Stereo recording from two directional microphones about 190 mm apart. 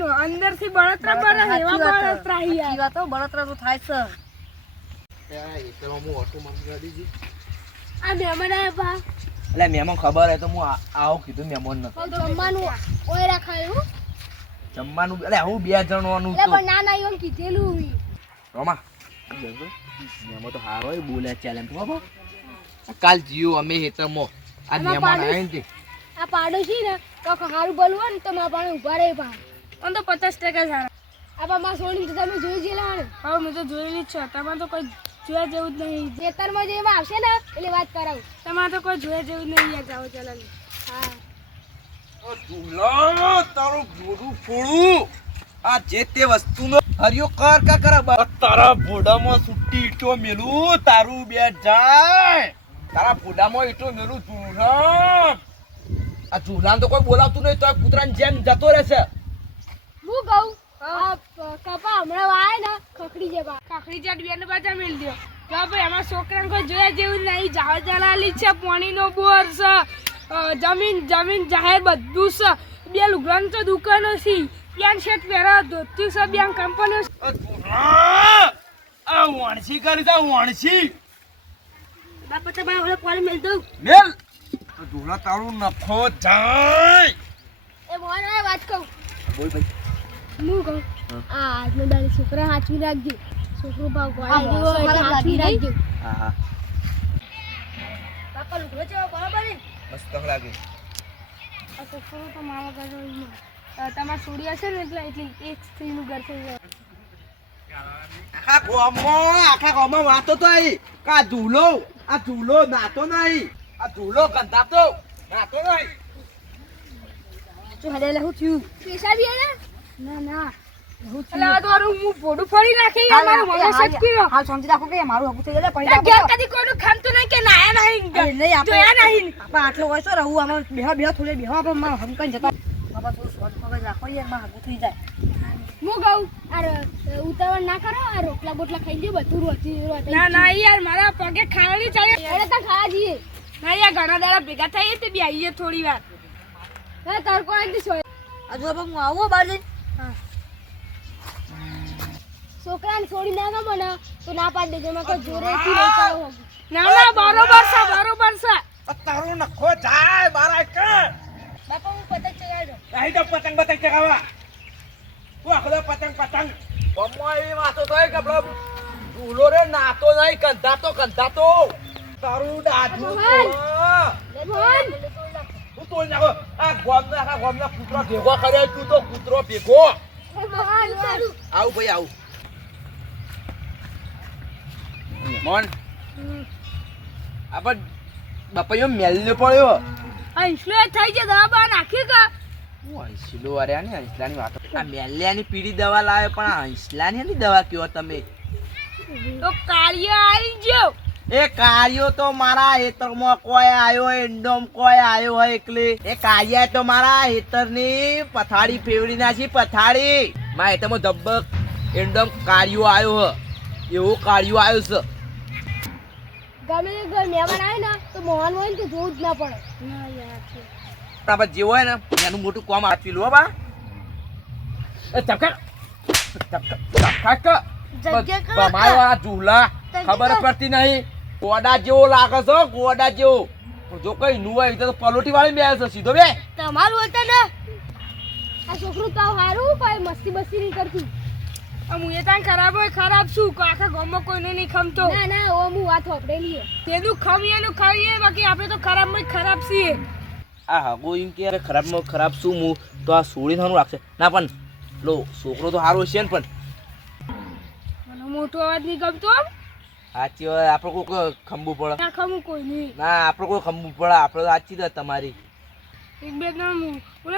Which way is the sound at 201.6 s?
20° right (ahead or behind).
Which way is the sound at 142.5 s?
45° right (ahead or behind).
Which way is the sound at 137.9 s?
30° right (ahead or behind).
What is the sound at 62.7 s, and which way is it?
Speech, 35° right (ahead or behind).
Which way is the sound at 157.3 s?
15° right (ahead or behind).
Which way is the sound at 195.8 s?
10° left (ahead or behind).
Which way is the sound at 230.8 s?
15° right (ahead or behind).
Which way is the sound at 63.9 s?
25° right (ahead or behind).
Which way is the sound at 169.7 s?
15° right (ahead or behind).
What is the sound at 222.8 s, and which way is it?
Speech, 10° left (ahead or behind).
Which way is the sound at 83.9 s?
5° left (ahead or behind).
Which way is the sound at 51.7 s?
50° right (ahead or behind).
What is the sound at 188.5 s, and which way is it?
Speech, 5° left (ahead or behind).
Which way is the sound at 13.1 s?
40° right (ahead or behind).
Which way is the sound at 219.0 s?
25° right (ahead or behind).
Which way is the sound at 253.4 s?
40° right (ahead or behind).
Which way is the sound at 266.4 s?
35° right (ahead or behind).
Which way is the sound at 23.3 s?
55° right (ahead or behind).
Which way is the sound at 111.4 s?
55° right (ahead or behind).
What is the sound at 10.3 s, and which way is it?
Speech, 20° right (ahead or behind).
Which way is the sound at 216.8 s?
40° right (ahead or behind).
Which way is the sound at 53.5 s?
30° right (ahead or behind).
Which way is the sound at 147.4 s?
45° right (ahead or behind).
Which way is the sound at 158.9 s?
40° right (ahead or behind).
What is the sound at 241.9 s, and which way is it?
Speech, 40° right (ahead or behind).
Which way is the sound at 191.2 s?
10° right (ahead or behind).